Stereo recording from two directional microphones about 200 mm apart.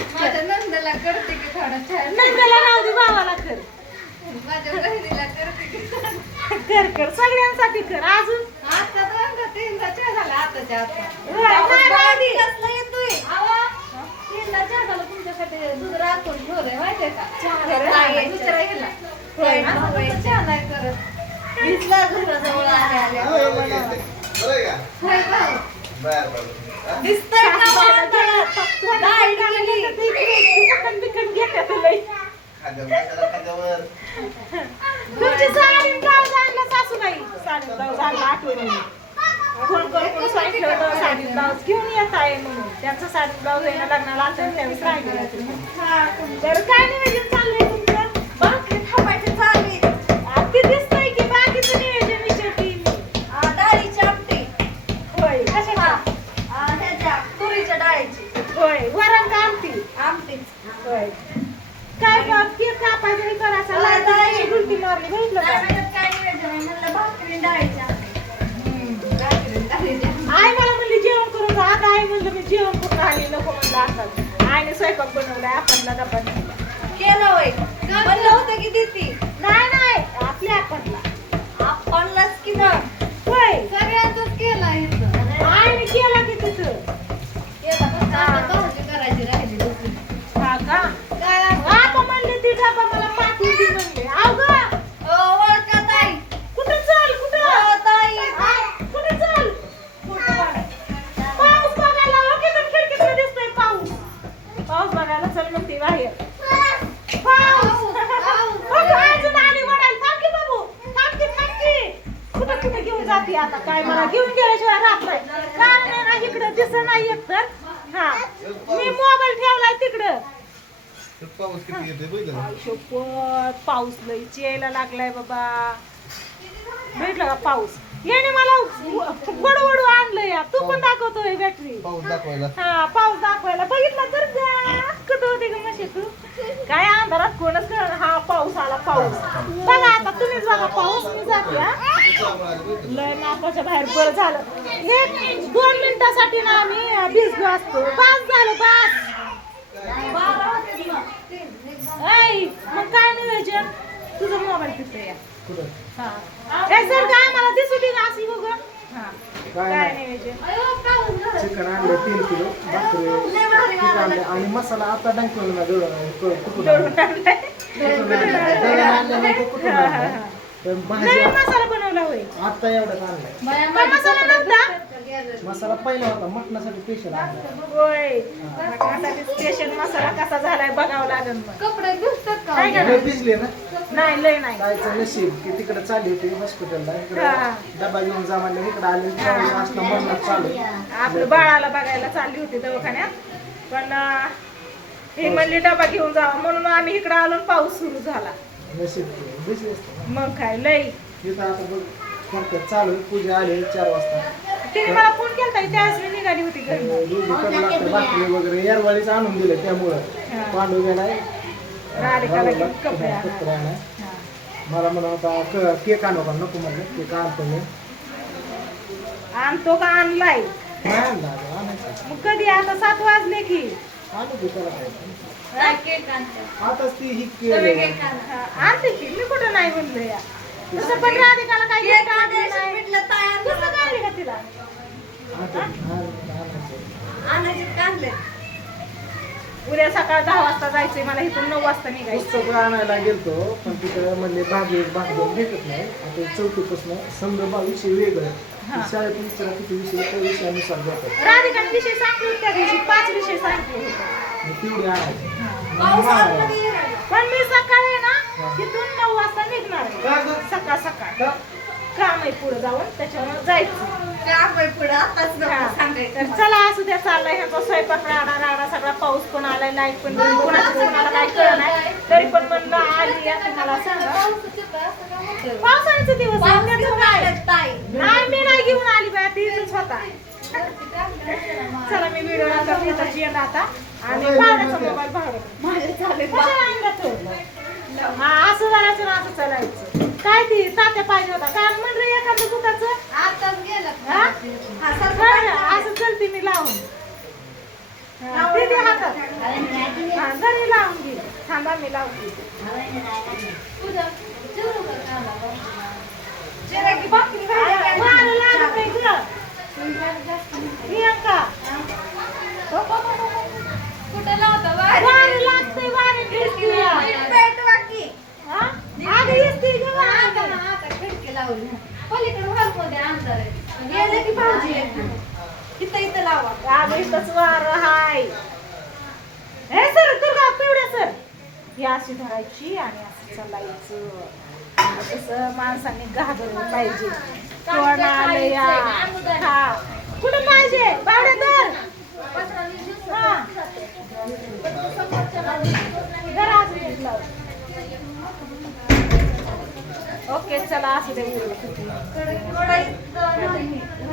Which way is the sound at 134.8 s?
Centre (ahead or behind).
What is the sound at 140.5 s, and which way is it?
A child's voice, 15° right (ahead or behind).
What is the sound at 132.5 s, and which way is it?
A child's voice, 5° right (ahead or behind).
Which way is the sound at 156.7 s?
5° right (ahead or behind).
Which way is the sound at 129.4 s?
5° right (ahead or behind).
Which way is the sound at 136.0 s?
Centre (ahead or behind).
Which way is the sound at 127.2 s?
Centre (ahead or behind).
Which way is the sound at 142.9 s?
25° right (ahead or behind).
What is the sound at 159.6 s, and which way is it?
Speech, 10° right (ahead or behind).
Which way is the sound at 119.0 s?
Centre (ahead or behind).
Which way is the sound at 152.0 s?
20° right (ahead or behind).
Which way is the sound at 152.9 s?
15° right (ahead or behind).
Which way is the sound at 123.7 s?
Centre (ahead or behind).